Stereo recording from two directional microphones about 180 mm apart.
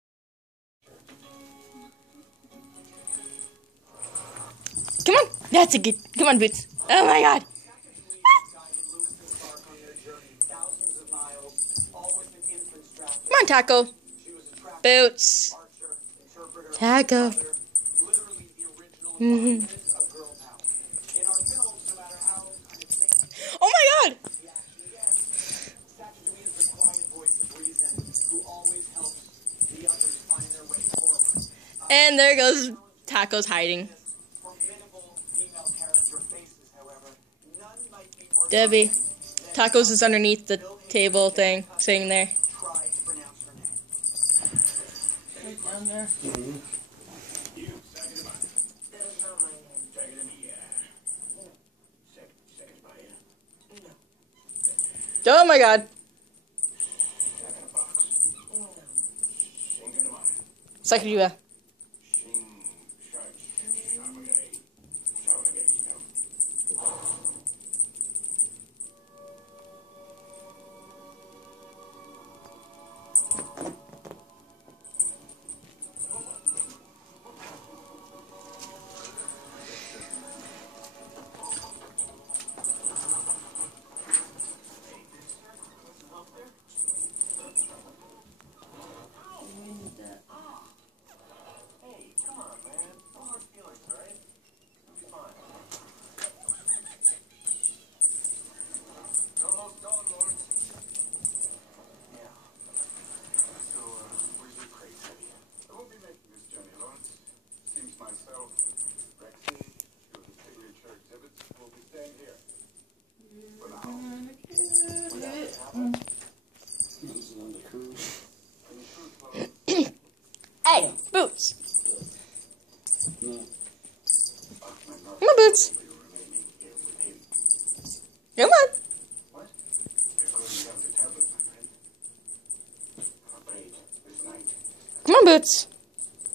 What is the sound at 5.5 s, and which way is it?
A woman's voice, 5° right (ahead or behind).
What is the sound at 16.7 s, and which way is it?
Speech, 10° right (ahead or behind).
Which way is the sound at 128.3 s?
Centre (ahead or behind).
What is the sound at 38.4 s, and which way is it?
A woman's voice, 15° right (ahead or behind).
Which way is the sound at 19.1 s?
10° right (ahead or behind).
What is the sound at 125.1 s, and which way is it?
Dog, centre (ahead or behind).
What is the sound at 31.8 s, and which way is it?
A woman's voice, 5° right (ahead or behind).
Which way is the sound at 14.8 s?
5° right (ahead or behind).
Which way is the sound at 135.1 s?
Centre (ahead or behind).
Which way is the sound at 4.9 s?
5° right (ahead or behind).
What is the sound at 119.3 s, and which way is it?
Throat clearing, centre (ahead or behind).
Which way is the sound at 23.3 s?
5° right (ahead or behind).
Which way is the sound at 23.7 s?
15° right (ahead or behind).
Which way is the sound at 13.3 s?
5° right (ahead or behind).